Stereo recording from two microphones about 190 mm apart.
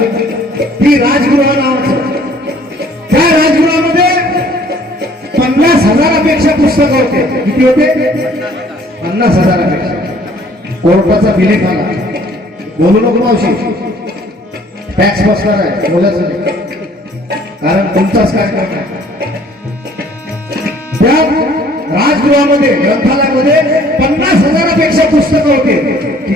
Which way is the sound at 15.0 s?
55° right (ahead or behind).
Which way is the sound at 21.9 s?
55° right (ahead or behind).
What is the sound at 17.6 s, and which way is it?
A man's voice, 55° right (ahead or behind).